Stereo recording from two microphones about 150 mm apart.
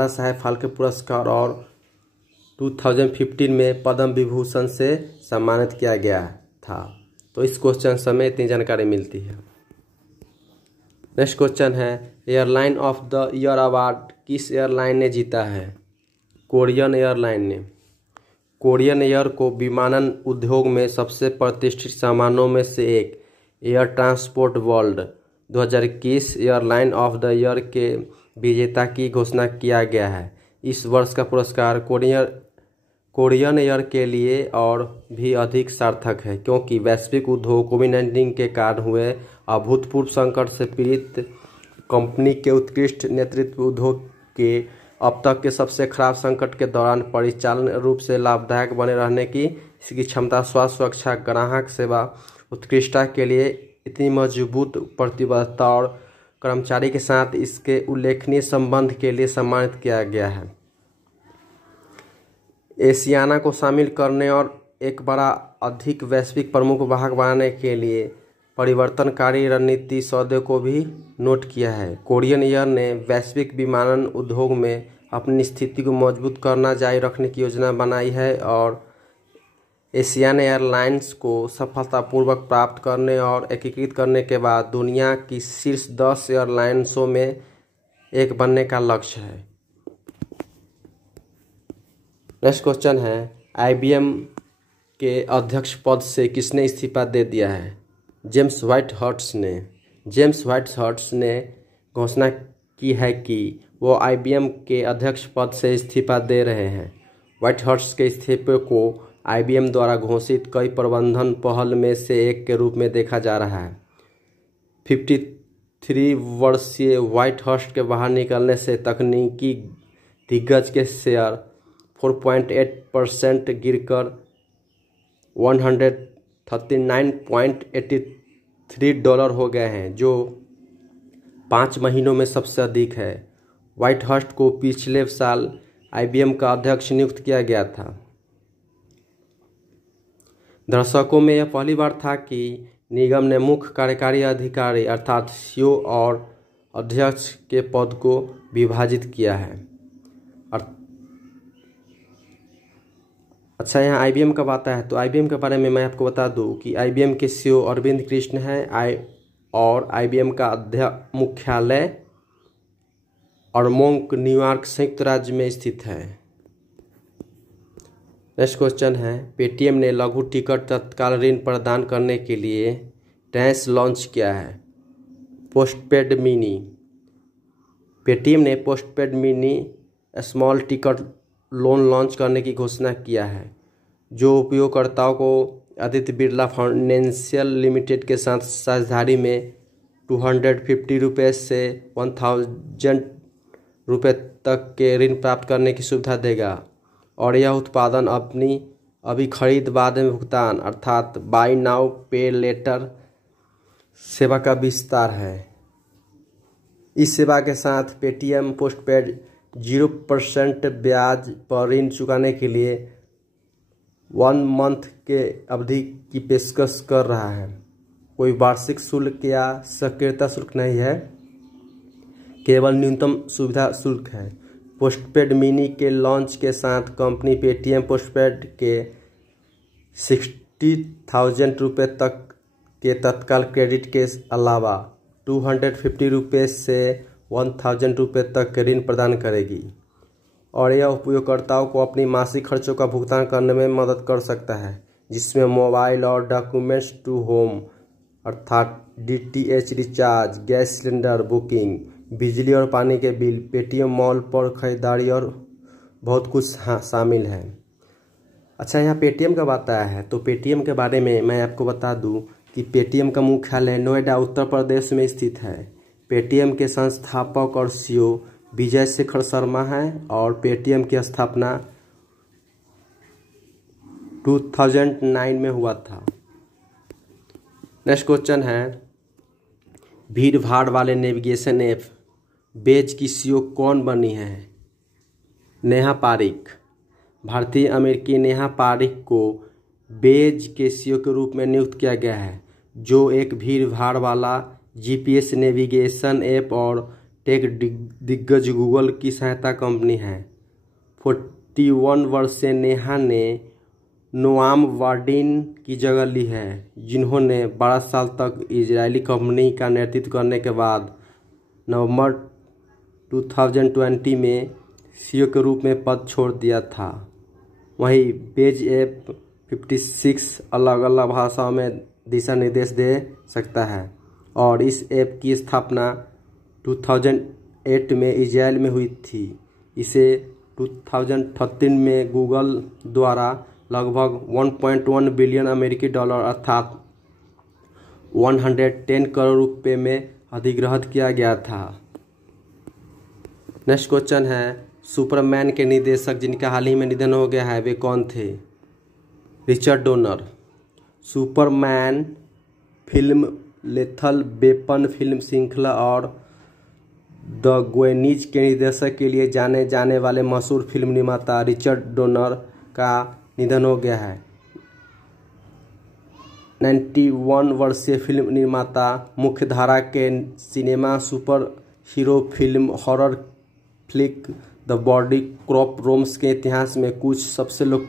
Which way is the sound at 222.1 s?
15° left (ahead or behind).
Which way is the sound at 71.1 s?
10° left (ahead or behind).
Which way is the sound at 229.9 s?
15° left (ahead or behind).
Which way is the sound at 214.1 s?
15° left (ahead or behind).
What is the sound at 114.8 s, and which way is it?
Speech, 10° left (ahead or behind).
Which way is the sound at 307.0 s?
10° left (ahead or behind).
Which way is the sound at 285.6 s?
10° right (ahead or behind).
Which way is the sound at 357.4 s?
10° left (ahead or behind).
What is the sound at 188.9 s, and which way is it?
Speech, 5° left (ahead or behind).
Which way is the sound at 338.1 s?
5° left (ahead or behind).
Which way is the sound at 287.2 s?
10° left (ahead or behind).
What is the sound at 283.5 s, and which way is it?
Speech, 5° right (ahead or behind).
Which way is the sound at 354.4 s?
20° left (ahead or behind).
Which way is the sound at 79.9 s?
15° left (ahead or behind).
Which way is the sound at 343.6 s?
15° right (ahead or behind).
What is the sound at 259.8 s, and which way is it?
Speech, 15° left (ahead or behind).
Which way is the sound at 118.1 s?
10° left (ahead or behind).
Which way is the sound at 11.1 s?
15° right (ahead or behind).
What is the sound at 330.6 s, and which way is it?
Speech, 10° left (ahead or behind).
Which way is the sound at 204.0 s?
5° left (ahead or behind).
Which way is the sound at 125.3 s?
5° left (ahead or behind).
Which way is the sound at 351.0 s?
10° left (ahead or behind).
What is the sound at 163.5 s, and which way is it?
Speech, centre (ahead or behind).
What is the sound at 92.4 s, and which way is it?
Speech, 25° right (ahead or behind).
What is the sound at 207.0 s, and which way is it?
Speech, 20° left (ahead or behind).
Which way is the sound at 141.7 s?
10° left (ahead or behind).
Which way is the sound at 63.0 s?
10° left (ahead or behind).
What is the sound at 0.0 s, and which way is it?
A man's voice, 20° left (ahead or behind).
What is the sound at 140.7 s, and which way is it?
Speech, 10° left (ahead or behind).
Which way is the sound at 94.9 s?
5° right (ahead or behind).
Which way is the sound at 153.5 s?
15° left (ahead or behind).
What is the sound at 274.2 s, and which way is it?
Speech, 15° left (ahead or behind).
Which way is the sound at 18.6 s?
10° left (ahead or behind).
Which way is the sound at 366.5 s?
15° left (ahead or behind).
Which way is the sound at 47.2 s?
15° left (ahead or behind).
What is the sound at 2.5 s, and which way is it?
A man's voice, 10° left (ahead or behind).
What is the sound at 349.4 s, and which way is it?
Speech, 15° right (ahead or behind).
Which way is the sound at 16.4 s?
10° right (ahead or behind).